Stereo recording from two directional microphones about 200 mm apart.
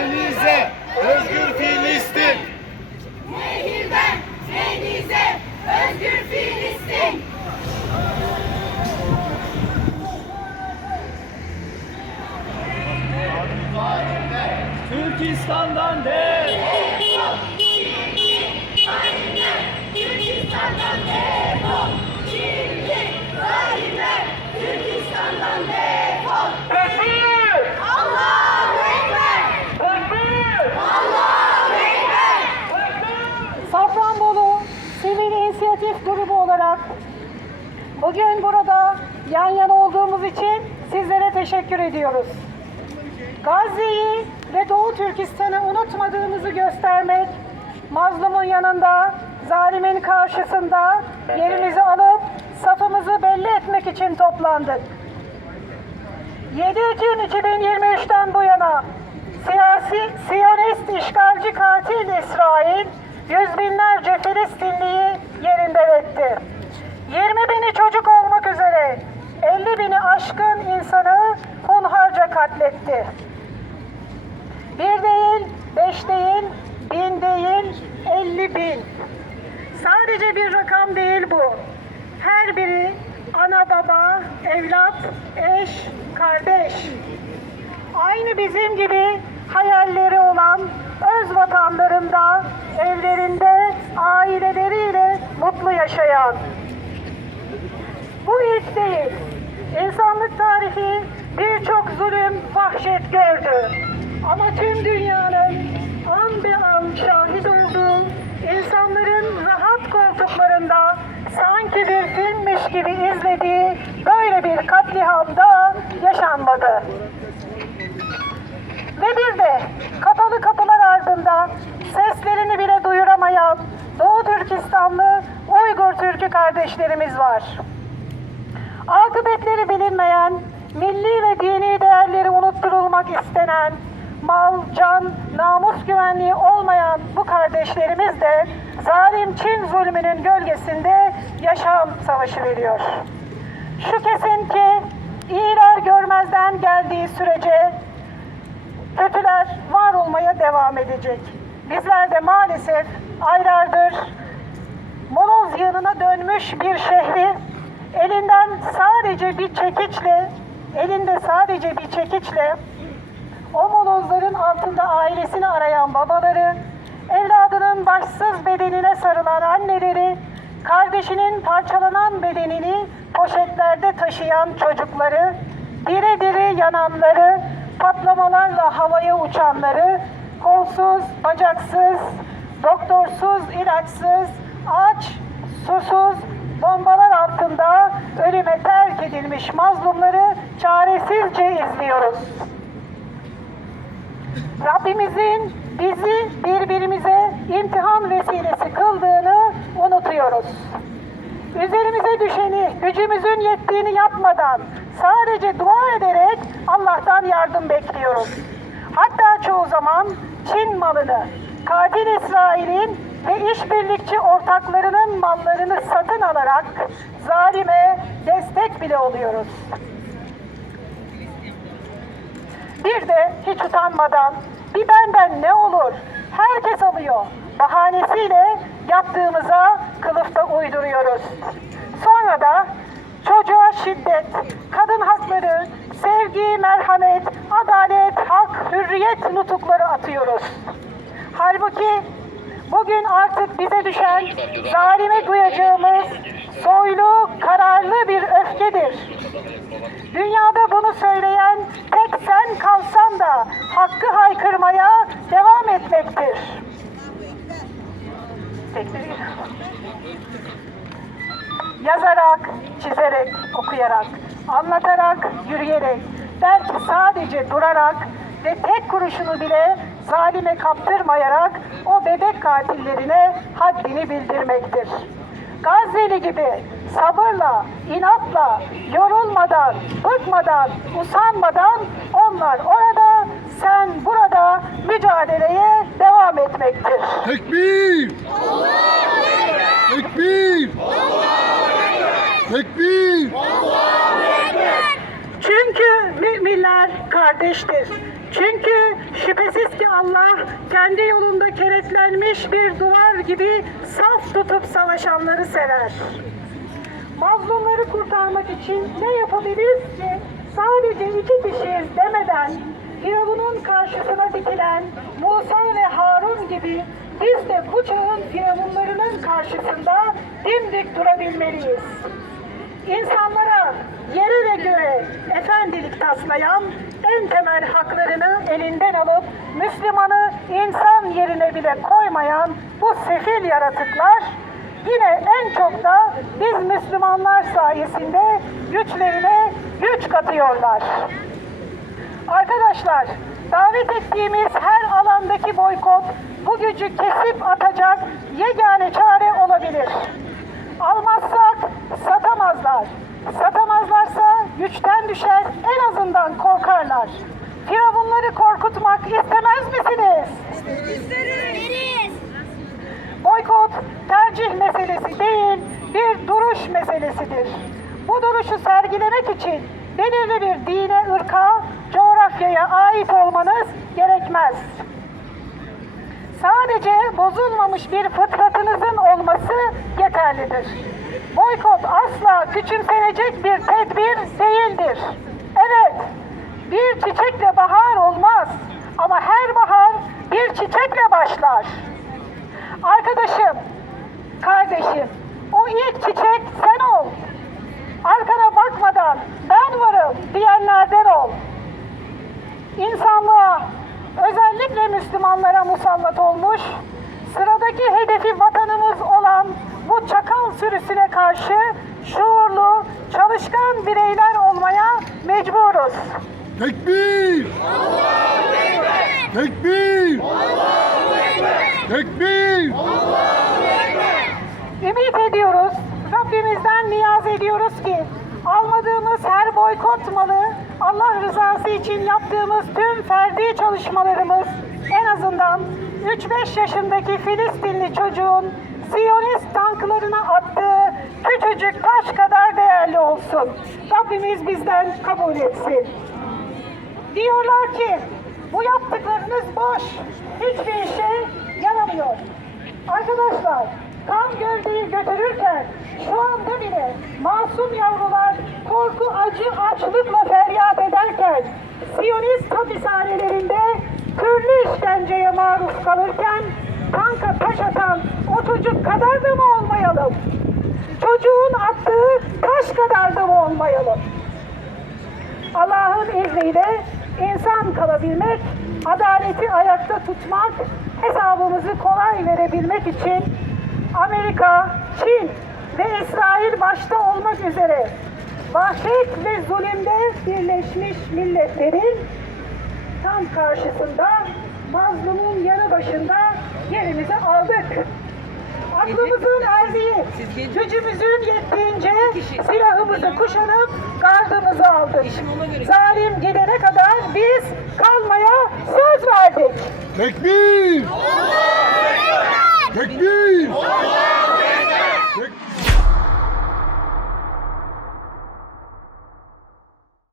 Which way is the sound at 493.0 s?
45° left (ahead or behind).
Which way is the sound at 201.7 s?
Centre (ahead or behind).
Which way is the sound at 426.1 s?
5° left (ahead or behind).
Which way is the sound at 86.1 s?
55° right (ahead or behind).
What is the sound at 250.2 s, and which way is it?
Speech, centre (ahead or behind).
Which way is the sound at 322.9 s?
45° right (ahead or behind).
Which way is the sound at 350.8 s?
10° left (ahead or behind).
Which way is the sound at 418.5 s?
60° left (ahead or behind).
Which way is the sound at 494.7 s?
50° left (ahead or behind).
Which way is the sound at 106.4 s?
90° right.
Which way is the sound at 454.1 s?
15° right (ahead or behind).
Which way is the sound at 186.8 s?
Centre (ahead or behind).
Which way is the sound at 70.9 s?
Centre (ahead or behind).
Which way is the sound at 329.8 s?
5° right (ahead or behind).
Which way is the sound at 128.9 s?
Centre (ahead or behind).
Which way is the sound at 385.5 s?
5° left (ahead or behind).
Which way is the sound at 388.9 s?
5° left (ahead or behind).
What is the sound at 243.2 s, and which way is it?
Speech, centre (ahead or behind).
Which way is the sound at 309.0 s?
20° right (ahead or behind).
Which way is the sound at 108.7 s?
85° right.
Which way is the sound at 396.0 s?
10° left (ahead or behind).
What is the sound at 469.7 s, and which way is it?
Speech, centre (ahead or behind).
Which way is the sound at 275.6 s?
Centre (ahead or behind).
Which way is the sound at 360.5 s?
45° left (ahead or behind).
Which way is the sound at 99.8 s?
15° right (ahead or behind).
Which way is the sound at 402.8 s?
5° left (ahead or behind).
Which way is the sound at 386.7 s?
5° left (ahead or behind).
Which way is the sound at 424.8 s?
5° left (ahead or behind).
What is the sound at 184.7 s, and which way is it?
A man's voice, 5° right (ahead or behind).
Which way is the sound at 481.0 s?
5° right (ahead or behind).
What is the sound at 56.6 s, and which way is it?
A woman's voice, centre (ahead or behind).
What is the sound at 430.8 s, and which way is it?
Speech, 10° left (ahead or behind).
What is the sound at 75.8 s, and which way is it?
A man's voice, centre (ahead or behind).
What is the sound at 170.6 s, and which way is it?
A man's voice, centre (ahead or behind).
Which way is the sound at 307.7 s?
30° right (ahead or behind).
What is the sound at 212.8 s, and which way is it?
Speech, centre (ahead or behind).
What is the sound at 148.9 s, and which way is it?
Speech, centre (ahead or behind).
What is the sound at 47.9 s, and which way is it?
A man's voice, 10° right (ahead or behind).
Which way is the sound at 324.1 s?
65° right (ahead or behind).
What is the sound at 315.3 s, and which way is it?
Speech, 45° right (ahead or behind).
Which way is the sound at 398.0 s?
5° left (ahead or behind).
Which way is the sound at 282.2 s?
Centre (ahead or behind).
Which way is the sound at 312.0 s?
10° right (ahead or behind).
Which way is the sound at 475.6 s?
5° right (ahead or behind).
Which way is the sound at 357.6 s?
5° left (ahead or behind).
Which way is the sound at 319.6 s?
40° right (ahead or behind).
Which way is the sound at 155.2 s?
Centre (ahead or behind).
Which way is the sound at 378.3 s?
5° left (ahead or behind).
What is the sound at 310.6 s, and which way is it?
A woman's voice, 5° right (ahead or behind).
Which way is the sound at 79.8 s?
90° right.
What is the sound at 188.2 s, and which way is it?
A man's voice, centre (ahead or behind).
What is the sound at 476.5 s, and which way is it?
Speech, 5° right (ahead or behind).